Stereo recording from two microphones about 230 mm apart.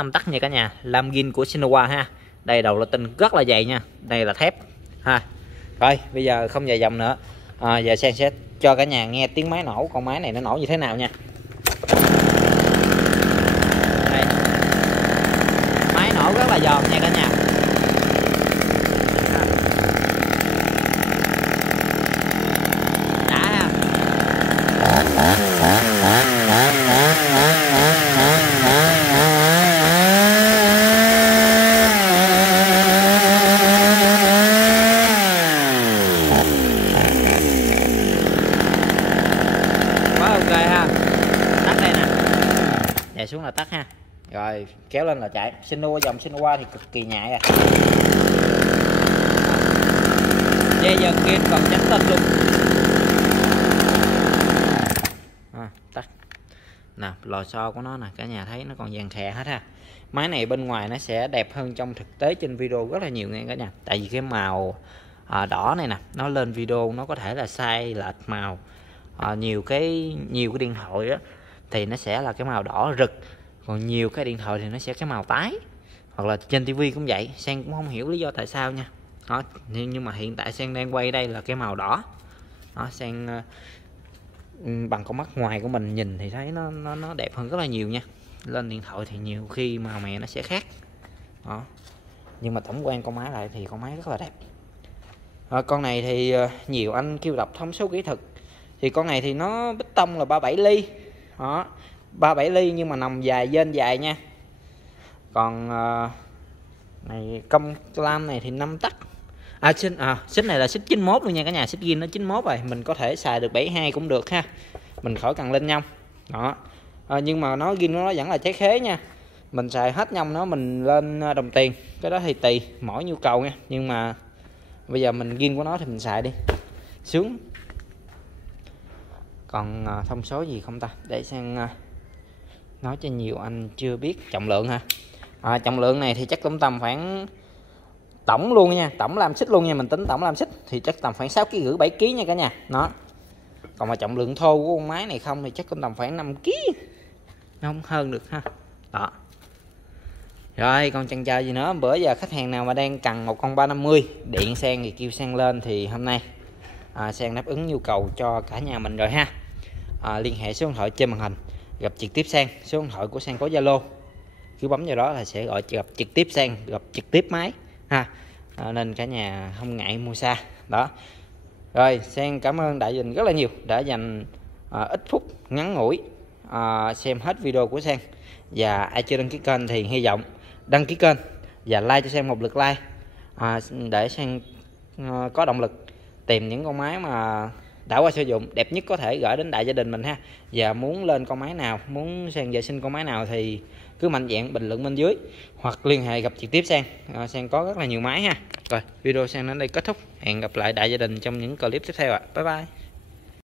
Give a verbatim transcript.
năm tấc nha cả nhà, lam gin của Shinova ha. Đây đầu latin rất là dày nha, đây là thép ha. Rồi bây giờ không dài dòng nữa, à, giờ Sang sẽ cho cả nhà nghe tiếng máy nổ, con máy này nó nổ như thế nào nha. Đây. Máy nổ rất là giòn nha cả nhà. Xuống là tắt ha, rồi kéo lên là chạy. Shinova, dòng Shinova thì cực kỳ nhạy à. Dây giờ kia còn tránh tên luôn à, tắt. Nào lò xo của nó nè, cả nhà thấy nó còn vàng khè hết ha. Máy này bên ngoài nó sẽ đẹp hơn trong thực tế trên video rất là nhiều nha cả nhà. Tại vì cái màu à, đỏ này nè, nó lên video nó có thể là sai lệch màu. À, nhiều cái nhiều cái điện thoại á thì nó sẽ là cái màu đỏ rực, còn nhiều cái điện thoại thì nó sẽ cái màu tái, hoặc là trên tivi cũng vậy. Sang cũng không hiểu lý do tại sao nha. Đó, nhưng mà hiện tại Sang đang quay đây là cái màu đỏ. Đó, Sang uh, bằng con mắt ngoài của mình nhìn thì thấy nó nó nó đẹp hơn rất là nhiều nha. Lên điện thoại thì nhiều khi màu mè nó sẽ khác. Đó. Nhưng mà tổng quan con máy lại thì con máy rất là đẹp. À, con này thì uh, nhiều anh kêu đọc thông số kỹ thuật. Thì con này thì nó bích tông là ba mươi bảy ly. Đó, ba mươi bảy ly nhưng mà nòng dài dên dài nha. Còn uh, này công lam này thì năm tấc. À xích à, xích này là xích chín mốt luôn nha cả nhà, xích gin nó chín mốt rồi, mình có thể xài được bảy mươi hai cũng được ha. Mình khỏi cần lên nhông. Đó. À, nhưng mà nó gin nó vẫn là trái khế nha. Mình xài hết nhông nó mình lên đồng tiền. Cái đó thì tùy mỗi nhu cầu nha. Nhưng mà bây giờ mình gin của nó thì mình xài đi. Sướng. Còn à, thông số gì không ta? Để Sang à, nói cho nhiều anh chưa biết. Trọng lượng ha. À, trọng lượng này thì chắc tầm tầm khoảng tổng luôn nha, tổng làm xích luôn nha, mình tính tổng làm xích thì chắc tầm khoảng sáu ki lô gam rưỡi bảy ki lô gam nha cả nhà. Đó. Còn mà trọng lượng thô của con máy này không thì chắc cũng tầm khoảng năm ki lô gam. Nó không hơn được ha. Đó. Rồi còn chần chờ gì nữa, bữa giờ khách hàng nào mà đang cần một con ba năm mươi điện Sang thì kêu Sang lên thì hôm nay à, Sang đáp ứng nhu cầu cho cả nhà mình rồi ha. À, liên hệ số điện thoại trên màn hình, gặp trực tiếp Sang. Số điện thoại của Sang có Zalo, cứ bấm vào đó là sẽ gọi gặp trực tiếp Sang, gặp trực tiếp máy ha. À, nên cả nhà không ngại mua xa đó. Rồi Sang cảm ơn đại dình rất là nhiều đã dành à, ít phút ngắn ngủi à, xem hết video của Sang. Và ai chưa đăng ký kênh thì hy vọng đăng ký kênh và like cho Sang một lượt like à, để Sang à, có động lực tìm những con máy mà đã qua sử dụng đẹp nhất có thể gửi đến đại gia đình mình ha. Và muốn lên con máy nào, muốn Sang vệ sinh con máy nào thì cứ mạnh dạn bình luận bên dưới hoặc liên hệ gặp trực tiếp Sang. À, Sang có rất là nhiều máy ha. Rồi video Sang đến đây kết thúc, hẹn gặp lại đại gia đình trong những clip tiếp theo ạ. À. Bye bye.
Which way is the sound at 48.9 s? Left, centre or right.
Centre.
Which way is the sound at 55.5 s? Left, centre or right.
Centre.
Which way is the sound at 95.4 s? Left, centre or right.
Centre.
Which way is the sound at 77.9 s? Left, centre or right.
Centre.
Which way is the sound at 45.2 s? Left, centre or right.
Centre.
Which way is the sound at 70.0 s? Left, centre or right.
Right.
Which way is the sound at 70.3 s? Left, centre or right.
Centre.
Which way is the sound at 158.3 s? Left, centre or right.
Centre.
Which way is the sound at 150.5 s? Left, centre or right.
Centre.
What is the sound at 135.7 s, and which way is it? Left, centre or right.
Speech, centre.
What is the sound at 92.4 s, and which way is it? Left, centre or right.
Speech, centre.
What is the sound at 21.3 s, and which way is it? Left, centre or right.
Vehicle, centre.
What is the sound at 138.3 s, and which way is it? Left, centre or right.
A woman's voice, centre.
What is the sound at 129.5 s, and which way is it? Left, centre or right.
Speech, centre.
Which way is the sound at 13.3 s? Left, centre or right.
Centre.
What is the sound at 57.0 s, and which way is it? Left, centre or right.
Speech, centre.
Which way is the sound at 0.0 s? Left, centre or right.
Centre.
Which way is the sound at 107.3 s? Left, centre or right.
Centre.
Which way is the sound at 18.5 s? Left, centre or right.
Centre.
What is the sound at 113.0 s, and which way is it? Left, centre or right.
Speech, centre.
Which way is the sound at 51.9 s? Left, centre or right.
Centre.